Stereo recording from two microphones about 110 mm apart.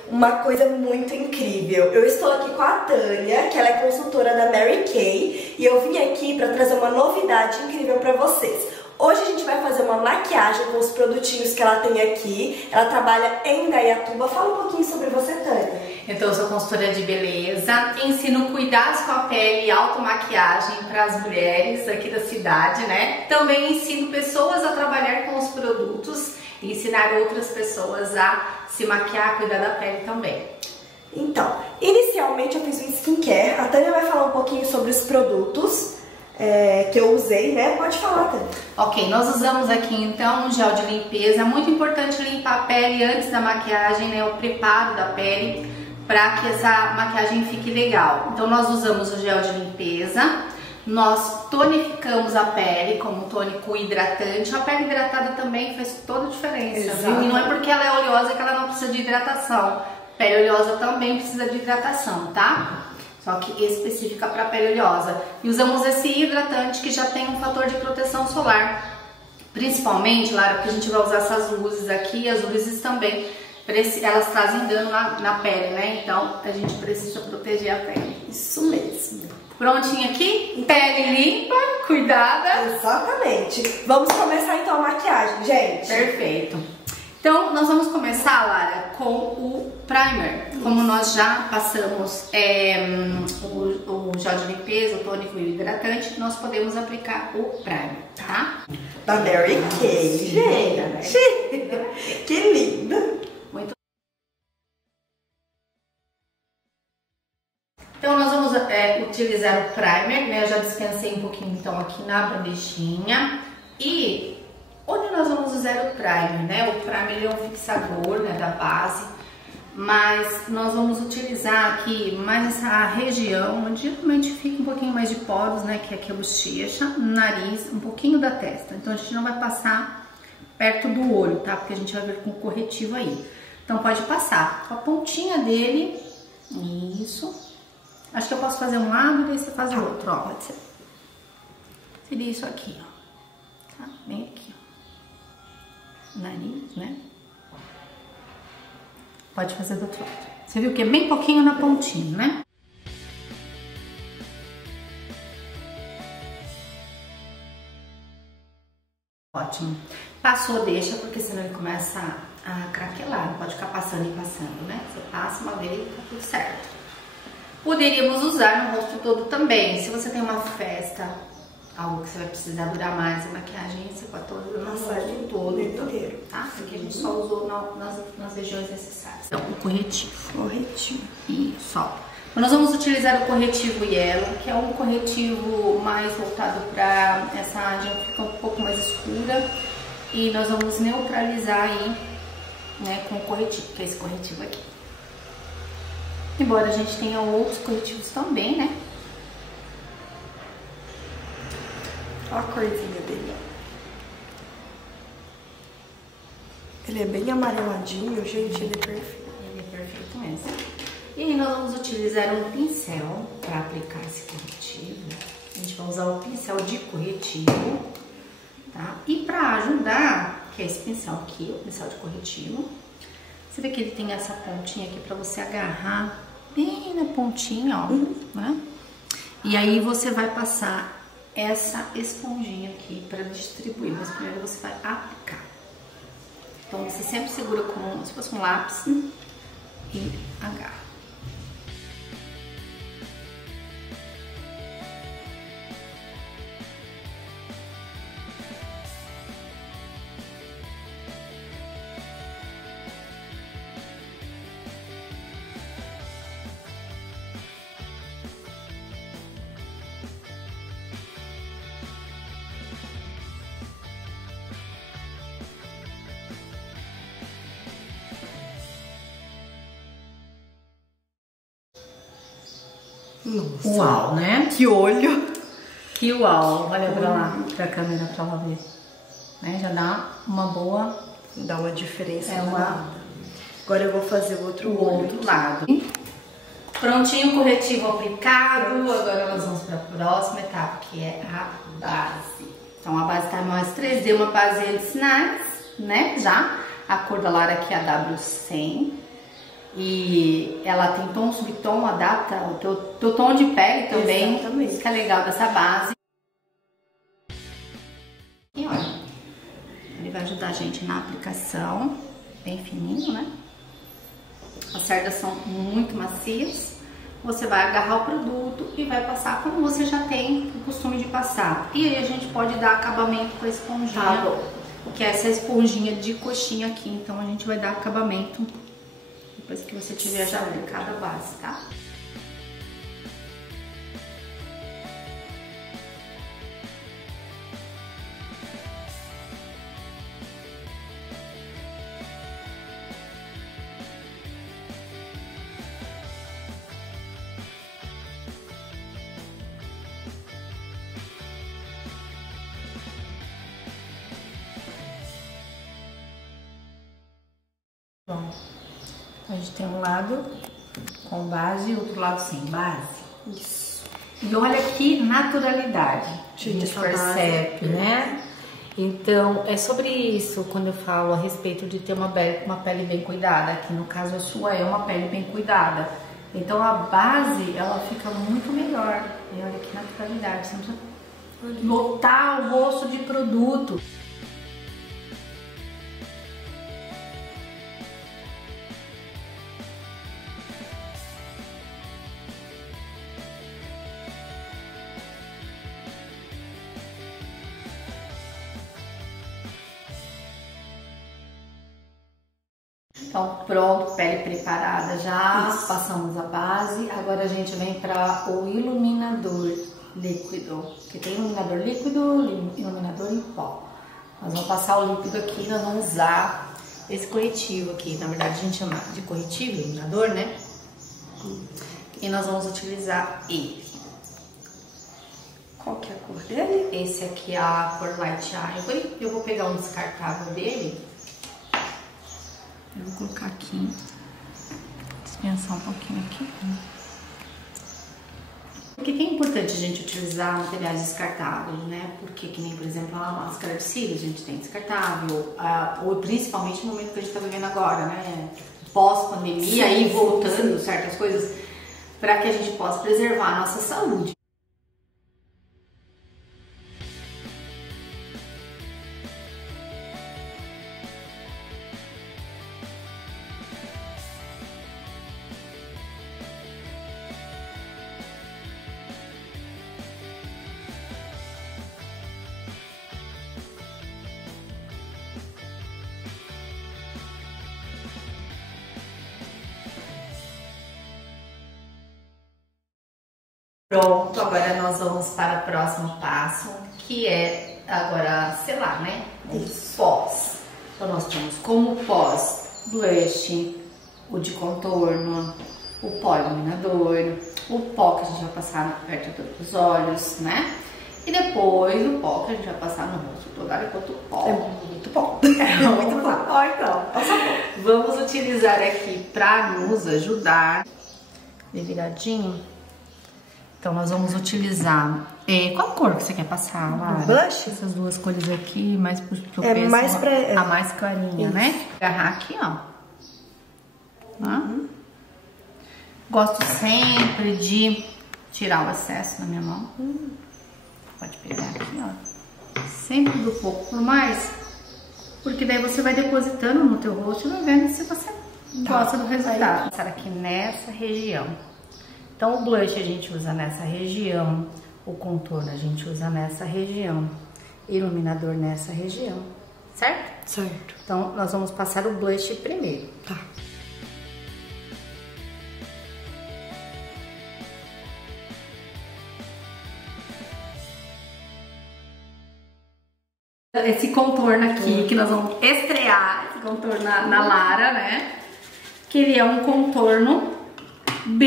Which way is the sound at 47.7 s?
5° left (ahead or behind).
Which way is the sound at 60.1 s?
10° left (ahead or behind).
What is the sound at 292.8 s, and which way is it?
A woman's voice, 10° left (ahead or behind).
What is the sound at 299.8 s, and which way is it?
A woman's voice, 15° left (ahead or behind).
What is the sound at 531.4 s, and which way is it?
Speech, 5° left (ahead or behind).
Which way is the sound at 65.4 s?
5° left (ahead or behind).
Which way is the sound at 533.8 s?
5° left (ahead or behind).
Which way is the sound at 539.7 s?
15° left (ahead or behind).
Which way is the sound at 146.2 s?
15° left (ahead or behind).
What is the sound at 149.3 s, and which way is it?
A woman's voice, 15° left (ahead or behind).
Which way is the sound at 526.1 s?
15° left (ahead or behind).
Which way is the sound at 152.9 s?
Centre (ahead or behind).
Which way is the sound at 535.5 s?
10° left (ahead or behind).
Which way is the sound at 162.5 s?
10° left (ahead or behind).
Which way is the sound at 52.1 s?
10° left (ahead or behind).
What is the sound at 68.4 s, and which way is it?
A woman's voice, 5° left (ahead or behind).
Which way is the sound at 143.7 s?
15° left (ahead or behind).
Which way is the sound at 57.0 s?
10° left (ahead or behind).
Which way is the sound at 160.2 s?
15° left (ahead or behind).